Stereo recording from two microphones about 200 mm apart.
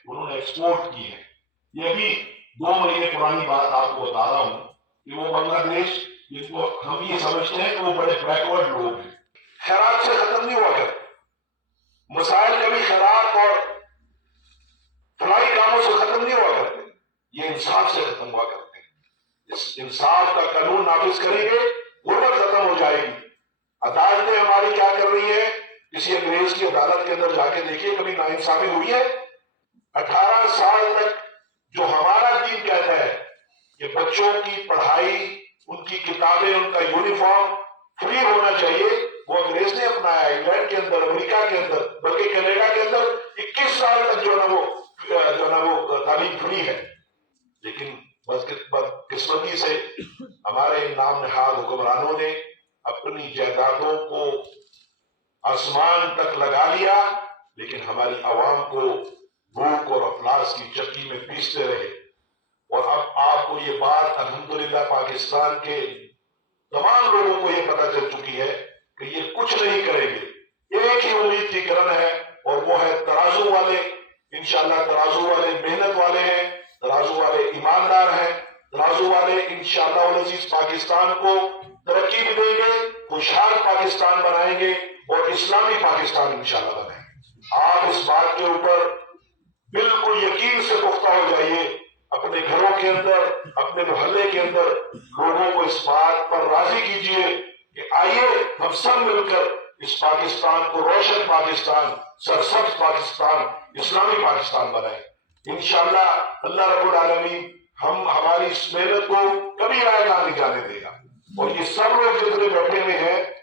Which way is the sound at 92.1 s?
55° left (ahead or behind).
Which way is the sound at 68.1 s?
55° left (ahead or behind).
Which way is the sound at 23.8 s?
55° left (ahead or behind).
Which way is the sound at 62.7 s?
55° left (ahead or behind).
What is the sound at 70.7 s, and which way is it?
A man's voice, 55° left (ahead or behind).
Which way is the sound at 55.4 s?
55° left (ahead or behind).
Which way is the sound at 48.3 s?
55° left (ahead or behind).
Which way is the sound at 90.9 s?
55° left (ahead or behind).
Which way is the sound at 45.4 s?
55° left (ahead or behind).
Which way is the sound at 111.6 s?
55° left (ahead or behind).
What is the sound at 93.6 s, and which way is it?
A man's voice, 55° left (ahead or behind).